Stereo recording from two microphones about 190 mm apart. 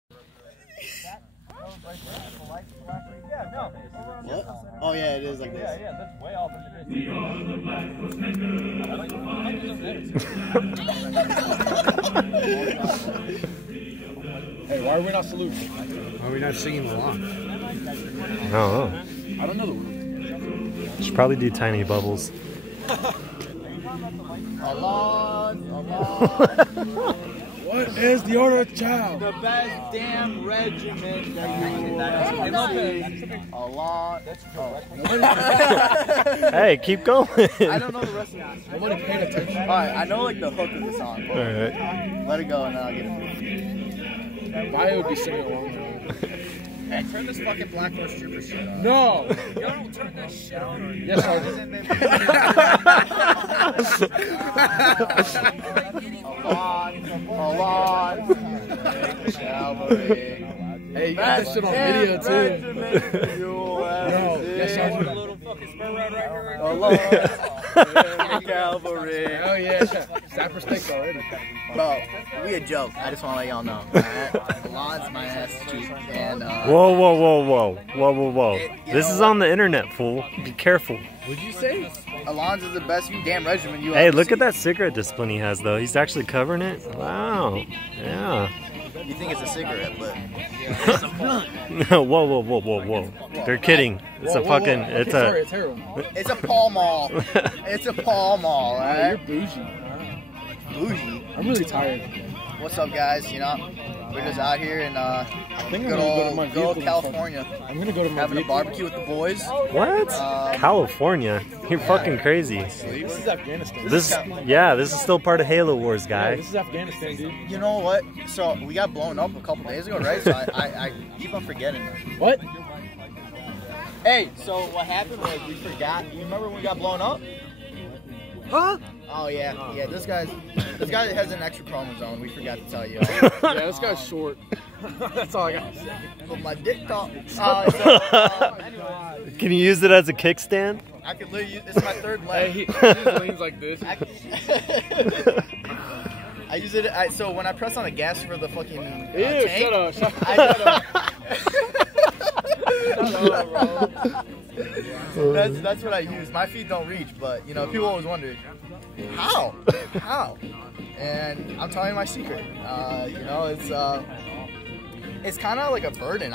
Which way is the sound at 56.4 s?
Centre (ahead or behind).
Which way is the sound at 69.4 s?
60° right (ahead or behind).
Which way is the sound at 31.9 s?
10° right (ahead or behind).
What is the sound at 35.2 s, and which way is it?
Speech, 30° left (ahead or behind).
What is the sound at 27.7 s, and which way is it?
Speech, 50° right (ahead or behind).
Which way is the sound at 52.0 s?
45° left (ahead or behind).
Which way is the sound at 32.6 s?
25° right (ahead or behind).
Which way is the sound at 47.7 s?
55° right (ahead or behind).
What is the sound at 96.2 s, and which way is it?
Speech, 5° left (ahead or behind).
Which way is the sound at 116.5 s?
40° right (ahead or behind).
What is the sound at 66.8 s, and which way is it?
Speech, 5° right (ahead or behind).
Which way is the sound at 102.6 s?
5° left (ahead or behind).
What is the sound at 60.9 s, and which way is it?
Speech, 60° right (ahead or behind).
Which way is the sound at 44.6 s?
60° right (ahead or behind).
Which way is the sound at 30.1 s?
35° left (ahead or behind).